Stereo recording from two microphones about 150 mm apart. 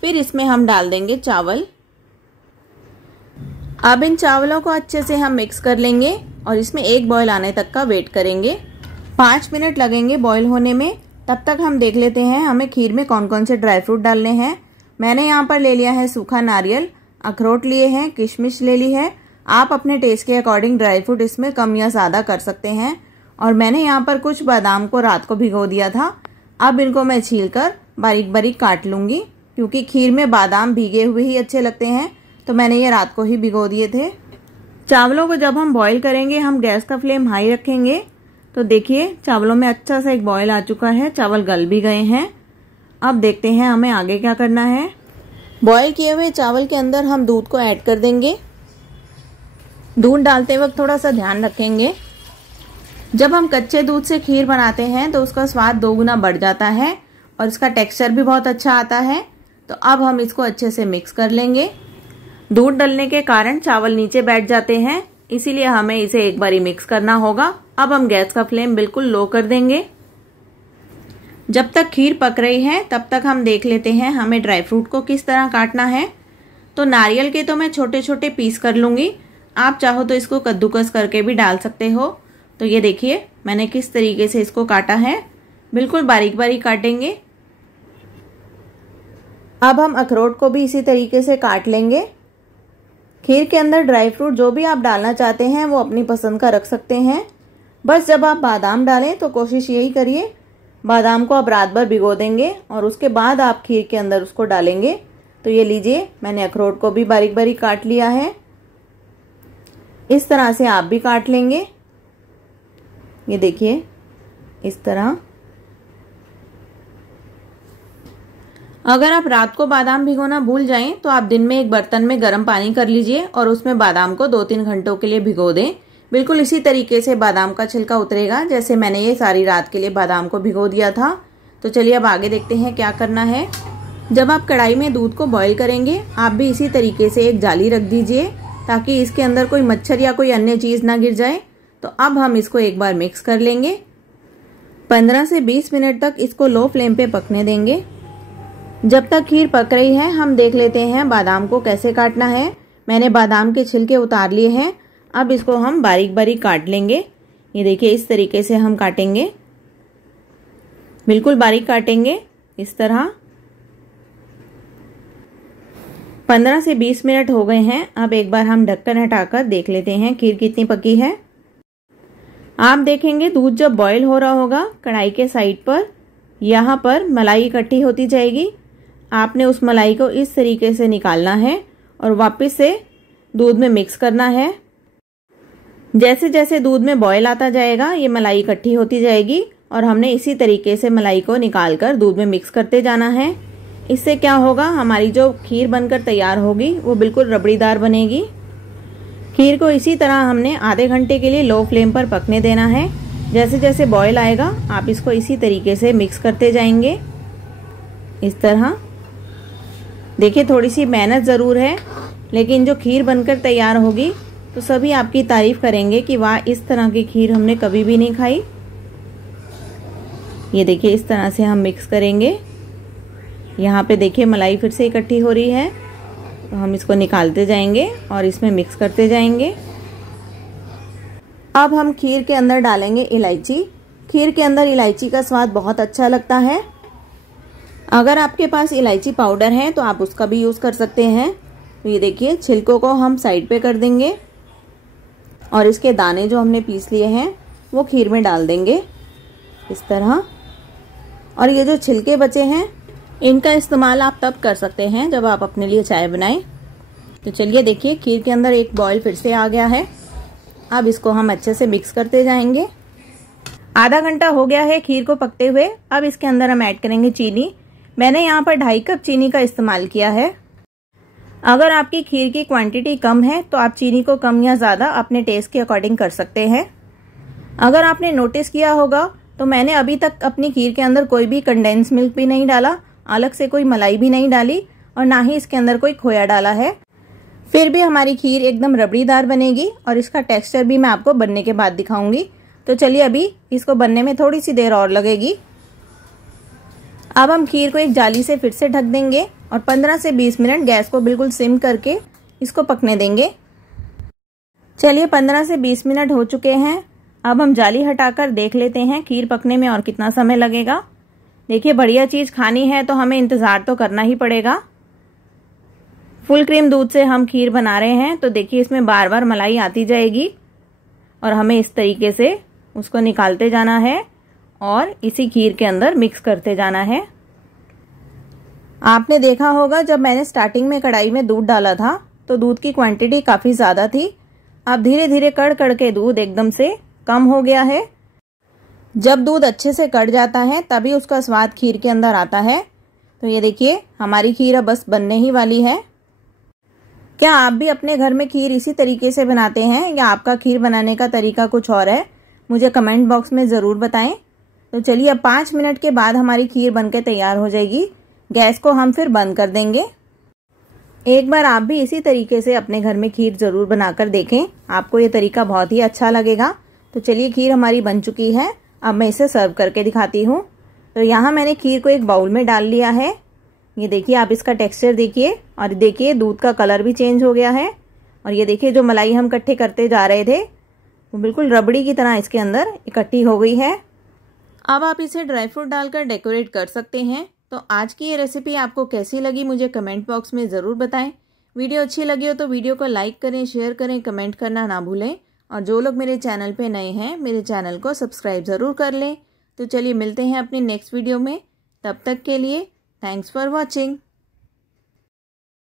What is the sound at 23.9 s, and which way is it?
A woman's voice, 20° right (ahead or behind).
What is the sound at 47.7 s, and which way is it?
A woman's voice, 25° right (ahead or behind).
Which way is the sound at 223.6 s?
5° right (ahead or behind).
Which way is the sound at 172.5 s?
10° right (ahead or behind).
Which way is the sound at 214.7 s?
5° right (ahead or behind).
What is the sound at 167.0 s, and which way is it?
Speech, 10° right (ahead or behind).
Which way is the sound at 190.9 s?
10° right (ahead or behind).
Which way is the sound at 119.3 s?
30° right (ahead or behind).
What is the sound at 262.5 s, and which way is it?
A woman's voice, 25° right (ahead or behind).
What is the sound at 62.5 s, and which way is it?
A woman's voice, 10° right (ahead or behind).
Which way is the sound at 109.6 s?
15° right (ahead or behind).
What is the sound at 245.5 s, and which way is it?
A woman's voice, 25° right (ahead or behind).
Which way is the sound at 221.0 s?
5° right (ahead or behind).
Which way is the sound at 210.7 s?
5° right (ahead or behind).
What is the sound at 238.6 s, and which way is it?
A woman's voice, 30° right (ahead or behind).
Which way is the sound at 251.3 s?
20° right (ahead or behind).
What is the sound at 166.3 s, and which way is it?
A woman's voice, 10° right (ahead or behind).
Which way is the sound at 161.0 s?
5° right (ahead or behind).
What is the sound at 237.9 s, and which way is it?
A woman's voice, 25° right (ahead or behind).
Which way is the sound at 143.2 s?
20° right (ahead or behind).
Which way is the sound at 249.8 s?
25° right (ahead or behind).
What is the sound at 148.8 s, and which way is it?
Speech, 20° right (ahead or behind).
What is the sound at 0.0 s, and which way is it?
A woman's voice, 35° right (ahead or behind).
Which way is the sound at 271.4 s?
15° right (ahead or behind).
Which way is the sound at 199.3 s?
10° right (ahead or behind).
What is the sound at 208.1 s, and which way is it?
Speech, 10° right (ahead or behind).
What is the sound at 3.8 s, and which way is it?
A woman's voice, 25° right (ahead or behind).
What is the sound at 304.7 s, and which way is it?
A woman's voice, 20° right (ahead or behind).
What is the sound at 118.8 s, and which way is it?
Speech, 30° right (ahead or behind).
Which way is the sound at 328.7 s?
25° right (ahead or behind).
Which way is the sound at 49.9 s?
20° right (ahead or behind).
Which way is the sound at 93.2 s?
15° right (ahead or behind).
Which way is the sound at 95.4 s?
20° right (ahead or behind).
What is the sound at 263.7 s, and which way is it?
A woman's voice, 15° right (ahead or behind).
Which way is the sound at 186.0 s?
10° right (ahead or behind).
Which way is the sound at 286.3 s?
20° right (ahead or behind).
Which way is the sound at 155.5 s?
5° right (ahead or behind).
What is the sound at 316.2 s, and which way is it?
A woman's voice, 10° right (ahead or behind).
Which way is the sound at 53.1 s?
25° right (ahead or behind).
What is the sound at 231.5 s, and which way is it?
A woman's voice, 20° right (ahead or behind).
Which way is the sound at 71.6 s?
5° right (ahead or behind).